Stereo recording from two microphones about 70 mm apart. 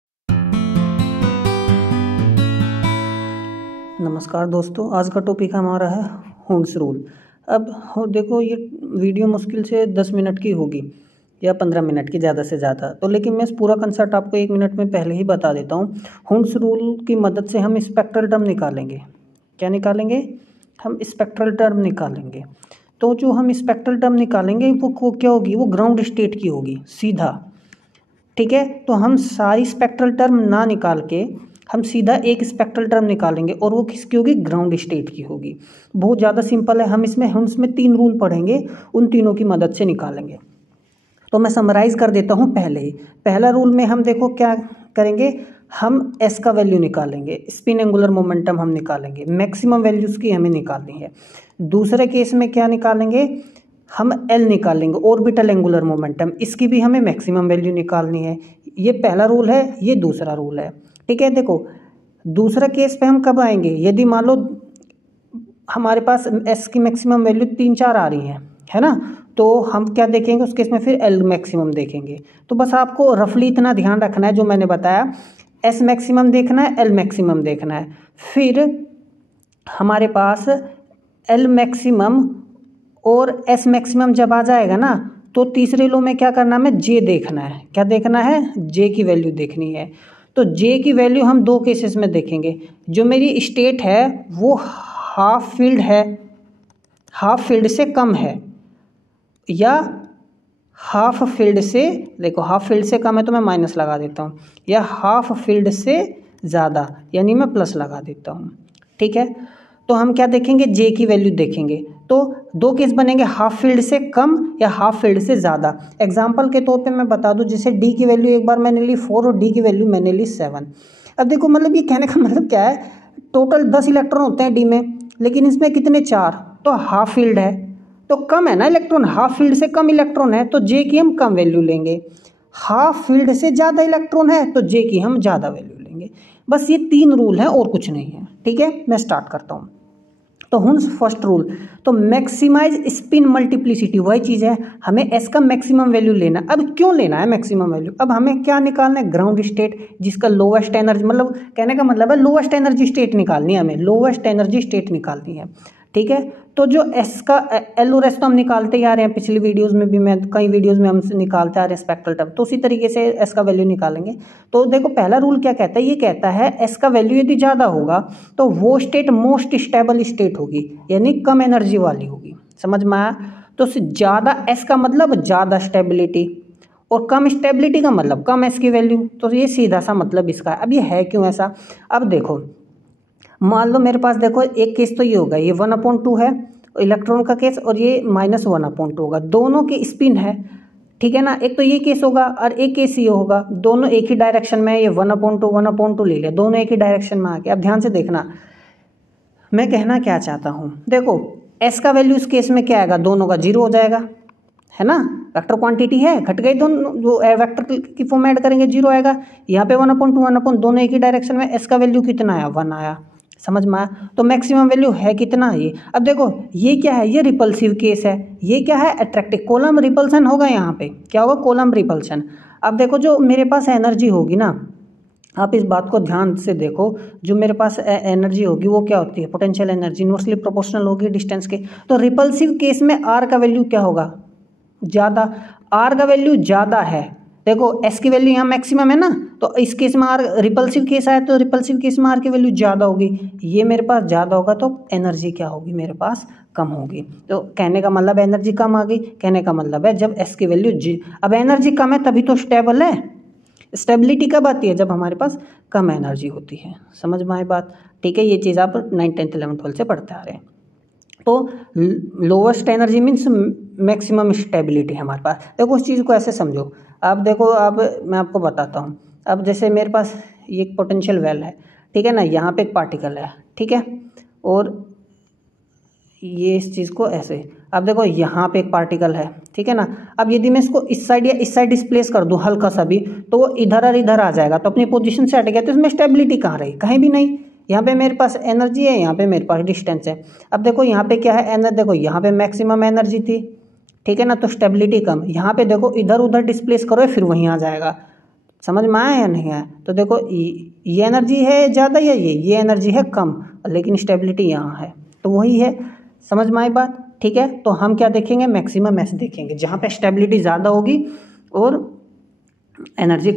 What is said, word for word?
नमस्कार दोस्तों, आज का टॉपिक हमारा है हुंड्स रूल। अब देखो, ये वीडियो मुश्किल से दस मिनट की होगी या पंद्रह मिनट की ज़्यादा से ज़्यादा, तो लेकिन मैं इस पूरा कंसेप्ट आपको एक मिनट में पहले ही बता देता हूँ। हुंड्स रूल की मदद से हम स्पेक्ट्रल टर्म निकालेंगे। क्या निकालेंगे? हम स्पेक्ट्रल टर्म निकालेंगे। तो जो हम स्पेक्ट्रल टर्म निकालेंगे वो, वो क्या होगी? वो ग्राउंड स्टेट की होगी सीधा, ठीक है। तो हम सारी स्पेक्ट्रल टर्म ना निकाल के हम सीधा एक स्पेक्ट्रल टर्म निकालेंगे और वो किसकी होगी? ग्राउंड स्टेट की होगी। बहुत ज़्यादा सिंपल है। हम इसमें हम इसमें तीन रूल पढ़ेंगे, उन तीनों की मदद से निकालेंगे। तो मैं समराइज़ कर देता हूँ पहले ही। पहला रूल में हम देखो क्या करेंगे, हम एस का वैल्यू निकालेंगे, स्पिन एंगुलर मोमेंटम हम निकालेंगे, मैक्सिमम वैल्यूज़ की हमें निकालनी है। दूसरे केस में क्या निकालेंगे, हम एल निकालेंगे, ऑर्बिटल एंगुलर मोमेंटम, इसकी भी हमें मैक्सिमम वैल्यू निकालनी है। ये पहला रूल है, ये दूसरा रूल है, ठीक है। देखो, दूसरा केस पे हम कब आएंगे? यदि मान लो हमारे पास एस की मैक्सिमम वैल्यू तीन चार आ रही हैं, है ना, तो हम क्या देखेंगे उस केस में? फिर एल मैक्सिमम देखेंगे। तो बस आपको रफली इतना ध्यान रखना है जो मैंने बताया, एस मैक्सिमम देखना है, एल मैक्सिमम देखना है। फिर हमारे पास एल मैक्सिमम और एस मैक्सिमम जब आ जाएगा ना, तो तीसरे लो में क्या करना है? हमें जे देखना है। क्या देखना है? जे की वैल्यू देखनी है। तो जे की वैल्यू हम दो केसेस में देखेंगे। जो मेरी स्टेट है वो हाफ फील्ड है, हाफ फील्ड से कम है, या हाफ फील्ड से, देखो हाफ फील्ड से कम है तो मैं माइनस लगा देता हूँ, या हाफ फील्ड से ज़्यादा यानी मैं प्लस लगा देता हूँ, ठीक है। तो हम क्या देखेंगे? जे की वैल्यू देखेंगे। तो दो केस बनेंगे, हाफ फील्ड से कम या हाफ फील्ड से ज़्यादा। एग्जाम्पल के तौर पे मैं बता दूं, जैसे डी की वैल्यू एक बार मैंने ली फोर और डी की वैल्यू मैंने ली सेवन। अब देखो, मतलब ये कहने का मतलब क्या है, टोटल दस इलेक्ट्रॉन होते हैं डी में, लेकिन इसमें कितने? चार। तो हाफ फील्ड है तो कम है ना इलेक्ट्रॉन, हाफ फील्ड से कम इलेक्ट्रॉन है तो जे की हम कम वैल्यू लेंगे। हाफ फील्ड से ज़्यादा इलेक्ट्रॉन है तो जे की हम ज़्यादा वैल्यू लेंगे। बस ये तीन रूल हैं और कुछ नहीं है, ठीक है। मैं स्टार्ट करता हूँ। तो हुंड्स फर्स्ट रूल, तो मैक्सिमाइज स्पिन मल्टीप्लिसिटी, वही चीज़ है, हमें एस का मैक्सिमम वैल्यू लेना। अब क्यों लेना है मैक्सिमम वैल्यू? अब हमें क्या निकालना है? ग्राउंड स्टेट, जिसका लोवेस्ट एनर्जी, मतलब कहने का मतलब है लोवेस्ट एनर्जी स्टेट निकालनी है हमें, लोवेस्ट एनर्जी स्टेट निकालनी है, ठीक है। तो जो एस का एल और एस तो हम निकालते ही आ रहे हैं, पिछली वीडियोज़ में भी मैं कई वीडियोज़ में हम निकालते आ रहे हैं स्पेक्ट्रल टर्म, तो उसी तरीके से एस का वैल्यू निकालेंगे। तो देखो, पहला रूल क्या कहता है? ये कहता है एस का वैल्यू यदि ज़्यादा होगा तो वो स्टेट मोस्ट स्टेबल स्टेट होगी, यानी कम एनर्जी वाली होगी। समझ में आया। तो ज़्यादा एस का मतलब ज़्यादा स्टेबिलिटी और कम स्टेबिलिटी का मतलब कम एस की वैल्यू। तो ये सीधा सा मतलब इसका है। अब ये है क्यों ऐसा, अब देखो मान लो मेरे पास देखो एक केस तो ये होगा, ये वन अपॉइंट टू है इलेक्ट्रॉन का केस और ये माइनस वन अपॉइंट टू होगा, दोनों के स्पिन है, ठीक है ना। एक तो ये केस होगा और एक केस ये होगा, दोनों एक ही डायरेक्शन में है। ये one upon two one upon two ले लिया, दोनों एक ही डायरेक्शन में आ गए। अब ध्यान से देखना मैं कहना क्या चाहता हूँ, देखो एस का वैल्यू इस केस में क्या आएगा, दोनों का जीरो हो जाएगा, है ना। वेक्टर क्वांटिटी है, घट गई दोनों, जो वेक्टर की फॉर्म में ऐड करेंगे जीरो आएगा। यहाँ पे one upon two one upon दोनों एक ही डायरेक्शन में, एस का वैल्यू कितना आया, वन आया, समझ में आया। तो मैक्सिमम वैल्यू है कितना ये। अब देखो ये क्या है, ये रिपल्सिव केस है, ये क्या है अट्रैक्टिव, कोलम रिपल्सन होगा, यहाँ पे क्या होगा कोलम रिपल्सन। अब देखो जो मेरे पास एनर्जी होगी ना, आप इस बात को ध्यान से देखो, जो मेरे पास एनर्जी होगी वो क्या होती है, पोटेंशियल एनर्जी इनवर्सली प्रोपोर्शनल होगी डिस्टेंस के। तो रिपल्सिव केस में आर का वैल्यू क्या होगा, ज़्यादा, आर का वैल्यू ज़्यादा है। देखो एस की वैल्यू यहाँ मैक्सिमम है ना, तो इस केस में आर रिपल्सिव केस आया तो रिपल्सिव केस में आर की वैल्यू ज़्यादा होगी, ये मेरे पास ज़्यादा होगा तो एनर्जी क्या होगी मेरे पास कम होगी। तो कहने का मतलब एनर्जी कम आ गई, कहने का मतलब है जब एस की वैल्यू जी, अब एनर्जी कम है तभी तो स्टेबल है। स्टेबिलिटी कब आती है, जब हमारे पास कम एनर्जी होती है, समझ में आई बात, ठीक है। ये चीज़ आप नाइन टेंथ इलेवन ट्वेल्थ से पढ़ते आ रहे हैं। तो lowest energy means maximum stability हमारे पास। देखो उस चीज़ को ऐसे समझो, आप देखो अब मैं आपको बताता हूँ। अब जैसे मेरे पास ये एक पोटेंशियल वेल है, ठीक है ना, यहाँ पे एक पार्टिकल है, ठीक है, और ये इस चीज़ को ऐसे, अब देखो यहाँ पे एक पार्टिकल है, ठीक है ना। अब यदि मैं इसको इस साइड या इस साइड डिस्प्लेस कर दूँ हल्का सा भी, तो वो इधर और इधर आ जाएगा, तो अपनी पोजीशन से हट गया, तो इसमें स्टेबिलिटी कहाँ रही, कहीं भी नहीं। यहाँ पे मेरे पास एनर्जी है, यहाँ पे मेरे पास डिस्टेंस है। अब देखो यहाँ पे क्या है, एनर्जी, देखो यहाँ पे मैक्सिमम एनर्जी थी, ठीक है ना, तो स्टेबिलिटी कम। यहाँ पे देखो इधर उधर डिस्प्लेस करो फिर वहीं आ जाएगा, समझ में आया या नहीं आया। तो देखो ये एनर्जी है ज़्यादा या ये ये एनर्जी है कम, लेकिन स्टेबिलिटी यहाँ है, तो वही है, समझ में आई बात, ठीक है। तो हम क्या देखेंगे, मैक्सिमम एस देखेंगे, जहाँ पे स्टेबिलिटी ज़्यादा होगी और एनर्जी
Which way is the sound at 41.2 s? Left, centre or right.
Right.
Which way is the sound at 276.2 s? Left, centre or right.
Right.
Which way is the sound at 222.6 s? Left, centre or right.
Right.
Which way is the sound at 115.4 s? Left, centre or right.
Right.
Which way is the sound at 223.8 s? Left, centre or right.
Right.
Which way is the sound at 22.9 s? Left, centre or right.
Centre.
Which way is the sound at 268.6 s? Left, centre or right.
Right.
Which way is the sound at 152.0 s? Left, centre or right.
Centre.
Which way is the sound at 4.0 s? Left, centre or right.
Right.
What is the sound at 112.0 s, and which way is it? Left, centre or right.
A woman's voice, centre.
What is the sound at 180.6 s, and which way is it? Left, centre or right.
Speech, right.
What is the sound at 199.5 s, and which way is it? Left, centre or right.
Speech, centre.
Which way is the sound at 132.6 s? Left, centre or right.
Right.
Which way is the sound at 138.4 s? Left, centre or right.
Right.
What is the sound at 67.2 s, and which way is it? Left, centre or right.
A woman's voice, right.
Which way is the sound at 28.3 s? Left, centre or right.
Centre.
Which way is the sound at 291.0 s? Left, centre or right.
Right.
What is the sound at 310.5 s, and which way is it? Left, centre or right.
Speech, centre.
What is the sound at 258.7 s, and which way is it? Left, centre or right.
A woman's voice, centre.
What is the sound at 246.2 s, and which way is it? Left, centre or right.
Speech, right.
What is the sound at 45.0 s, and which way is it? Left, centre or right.
A woman's voice, right.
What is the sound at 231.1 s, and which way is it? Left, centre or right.
A man's voice, centre.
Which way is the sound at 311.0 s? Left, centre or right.
Right.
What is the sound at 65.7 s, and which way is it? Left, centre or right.
Speech, right.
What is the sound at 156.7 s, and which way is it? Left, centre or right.
A woman's voice, right.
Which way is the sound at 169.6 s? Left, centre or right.
Right.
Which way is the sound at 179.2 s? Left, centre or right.
Centre.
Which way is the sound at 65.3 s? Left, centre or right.
Right.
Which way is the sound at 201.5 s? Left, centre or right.
Right.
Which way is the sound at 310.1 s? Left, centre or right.
Right.